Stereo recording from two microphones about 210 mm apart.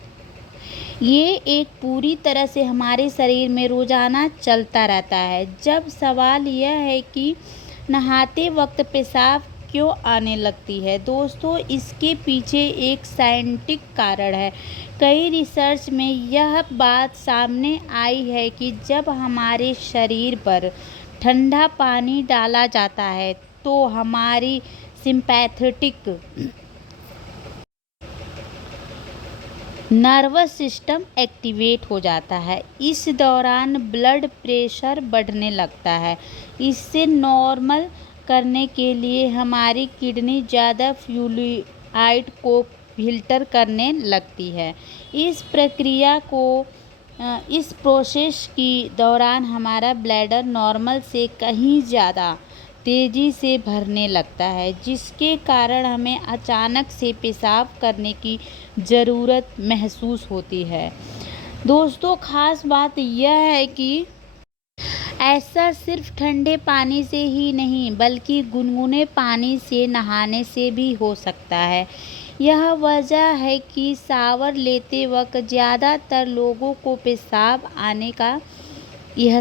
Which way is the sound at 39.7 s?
40° left (ahead or behind).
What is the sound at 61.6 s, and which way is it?
A woman's voice, 35° left (ahead or behind).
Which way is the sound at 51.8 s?
45° left (ahead or behind).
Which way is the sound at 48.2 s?
40° left (ahead or behind).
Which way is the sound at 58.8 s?
40° left (ahead or behind).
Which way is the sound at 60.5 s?
50° left (ahead or behind).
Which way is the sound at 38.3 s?
45° left (ahead or behind).